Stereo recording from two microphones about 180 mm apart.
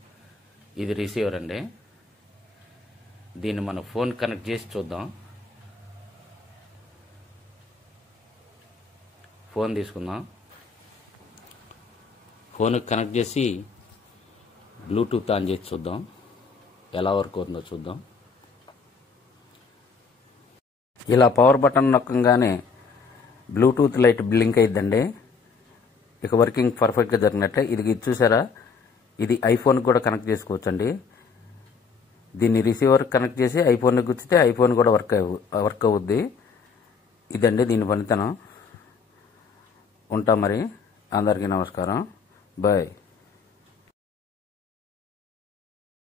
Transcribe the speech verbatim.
ఇది రిసీవర్ అండి. దీన్ని మనం ఫోన్ కనెక్ట్ చేసి చూద్దాం. ఫోన్ తీసుకుందాం. ఫోన్ కనెక్ట్ చేసి బ్లూటూత్ ఆన్ చేసి చూద్దాం, ఎలా వర్క్ అవుతుందో చూద్దాం. ఇలా power button నొక్కగానే Bluetooth light blink అయిద్దండి. ఇక వర్కింగ్ పర్ఫెక్ట్గా జరిగినట్లే. ఇది చూసారా, ఇది ఐఫోన్కి కూడా కనెక్ట్ చేసుకోవచ్చండి. దీన్ని రిసీవర్ కనెక్ట్ చేసి ఐఫోన్కి గుచ్చితే ఐఫోన్ కూడా వర్క్ వర్క్ అవుద్ది. ఇదండి దీని పనితనం. ఉంటా మరి. అందరికీ నమస్కారం. బాయ్.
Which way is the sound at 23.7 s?
20° left (ahead or behind).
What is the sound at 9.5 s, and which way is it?
Speech, centre (ahead or behind).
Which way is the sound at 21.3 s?
10° left (ahead or behind).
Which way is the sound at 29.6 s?
20° left (ahead or behind).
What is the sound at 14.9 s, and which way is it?
Speech, 35° left (ahead or behind).